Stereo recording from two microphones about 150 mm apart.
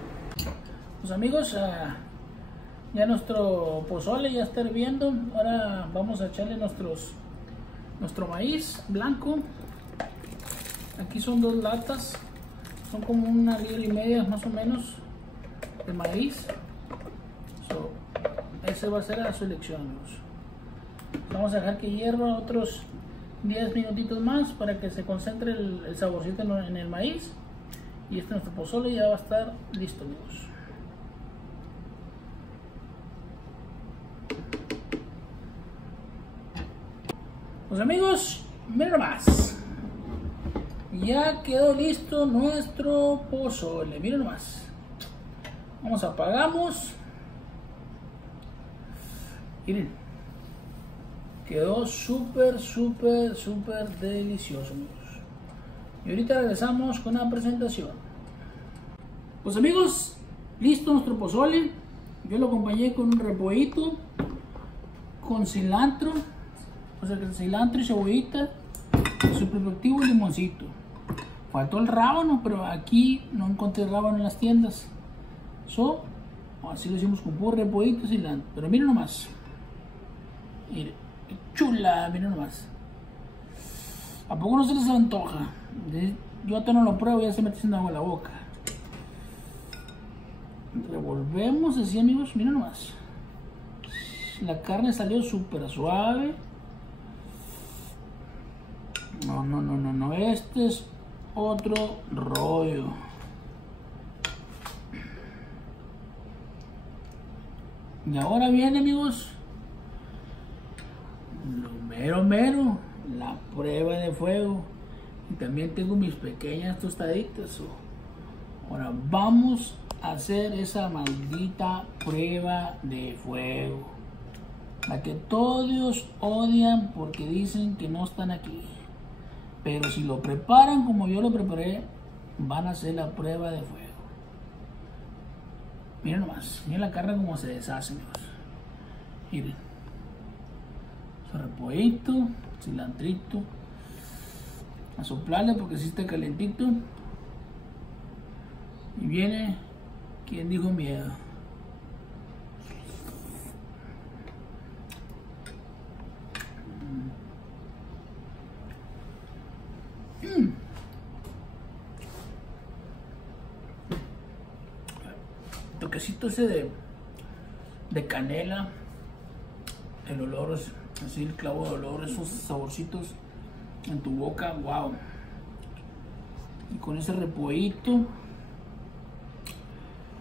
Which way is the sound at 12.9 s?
10° left (ahead or behind).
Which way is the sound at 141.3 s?
5° left (ahead or behind).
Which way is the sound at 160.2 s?
5° left (ahead or behind).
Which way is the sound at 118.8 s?
10° left (ahead or behind).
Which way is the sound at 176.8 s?
5° left (ahead or behind).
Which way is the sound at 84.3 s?
5° left (ahead or behind).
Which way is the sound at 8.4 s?
15° left (ahead or behind).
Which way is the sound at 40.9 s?
10° left (ahead or behind).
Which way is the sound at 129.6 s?
10° left (ahead or behind).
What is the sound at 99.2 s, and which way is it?
Speech, 5° left (ahead or behind).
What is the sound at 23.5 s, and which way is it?
A woman's voice, 15° left (ahead or behind).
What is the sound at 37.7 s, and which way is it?
A woman's voice, 10° left (ahead or behind).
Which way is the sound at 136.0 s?
10° left (ahead or behind).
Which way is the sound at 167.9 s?
5° left (ahead or behind).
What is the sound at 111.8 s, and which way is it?
Speech, 10° left (ahead or behind).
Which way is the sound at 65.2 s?
5° left (ahead or behind).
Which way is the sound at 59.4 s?
10° left (ahead or behind).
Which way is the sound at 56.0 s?
10° left (ahead or behind).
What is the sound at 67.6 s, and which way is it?
Speech, 5° left (ahead or behind).